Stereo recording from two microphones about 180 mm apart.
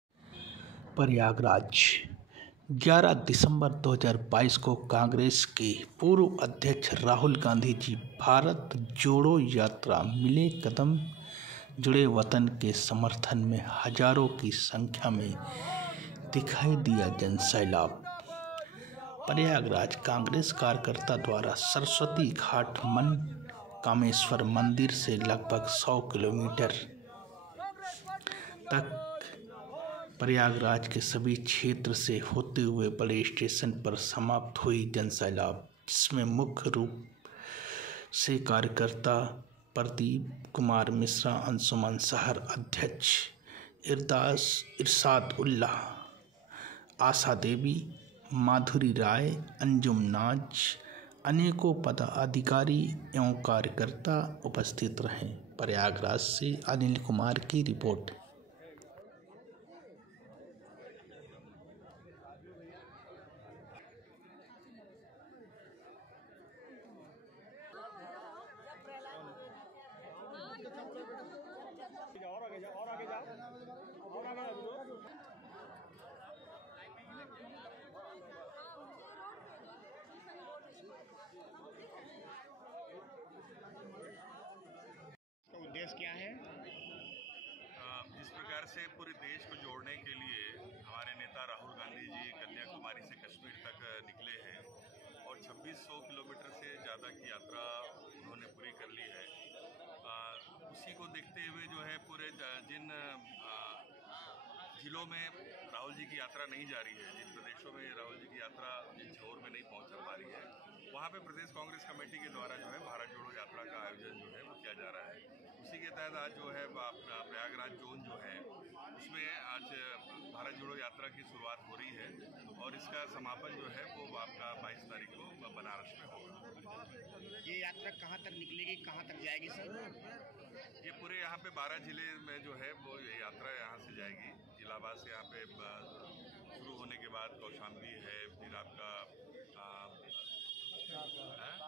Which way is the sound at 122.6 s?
15° left (ahead or behind).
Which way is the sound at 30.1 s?
50° right (ahead or behind).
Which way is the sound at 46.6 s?
50° right (ahead or behind).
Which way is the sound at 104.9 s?
15° left (ahead or behind).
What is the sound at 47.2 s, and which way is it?
Speech, 50° right (ahead or behind).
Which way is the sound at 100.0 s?
10° left (ahead or behind).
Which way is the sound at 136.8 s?
10° left (ahead or behind).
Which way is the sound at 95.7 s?
15° left (ahead or behind).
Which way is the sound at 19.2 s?
50° right (ahead or behind).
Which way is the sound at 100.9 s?
10° left (ahead or behind).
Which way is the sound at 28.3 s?
45° right (ahead or behind).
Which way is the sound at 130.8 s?
10° left (ahead or behind).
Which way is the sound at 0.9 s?
40° right (ahead or behind).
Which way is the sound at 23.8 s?
50° right (ahead or behind).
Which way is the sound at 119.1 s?
10° left (ahead or behind).